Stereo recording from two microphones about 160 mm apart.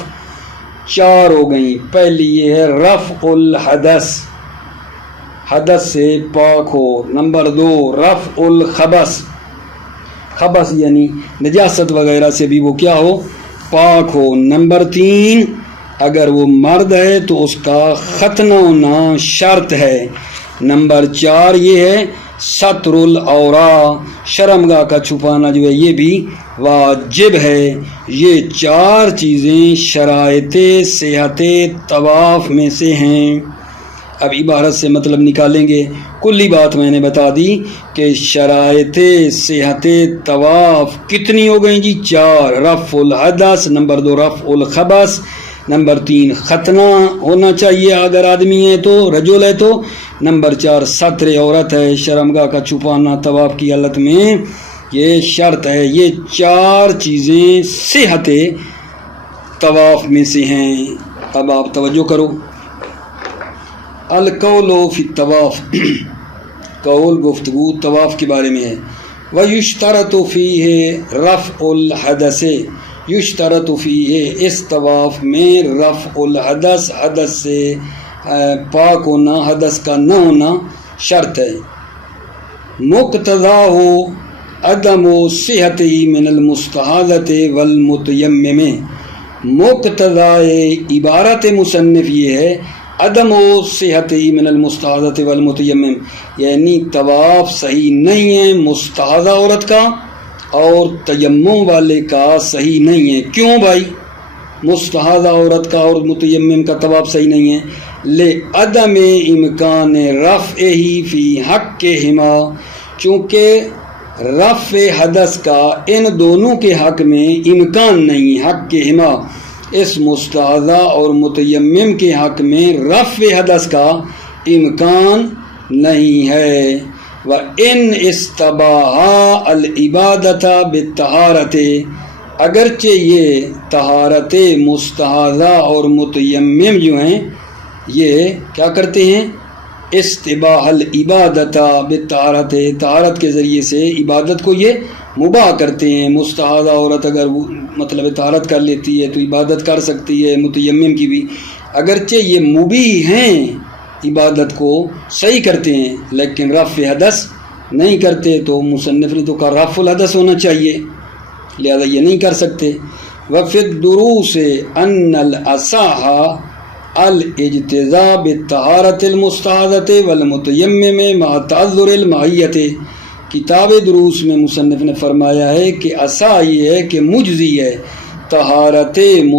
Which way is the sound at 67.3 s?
50° left (ahead or behind).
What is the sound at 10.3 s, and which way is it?
A man's voice, 55° left (ahead or behind).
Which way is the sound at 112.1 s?
55° left (ahead or behind).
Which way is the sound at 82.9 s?
50° left (ahead or behind).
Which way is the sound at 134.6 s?
55° left (ahead or behind).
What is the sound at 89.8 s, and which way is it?
Speech, 50° left (ahead or behind).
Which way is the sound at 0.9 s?
55° left (ahead or behind).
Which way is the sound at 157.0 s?
55° left (ahead or behind).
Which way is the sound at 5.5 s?
55° left (ahead or behind).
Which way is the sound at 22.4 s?
45° left (ahead or behind).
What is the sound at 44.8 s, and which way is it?
Speech, 45° left (ahead or behind).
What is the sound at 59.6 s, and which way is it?
Speech, 50° left (ahead or behind).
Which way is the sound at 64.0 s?
55° left (ahead or behind).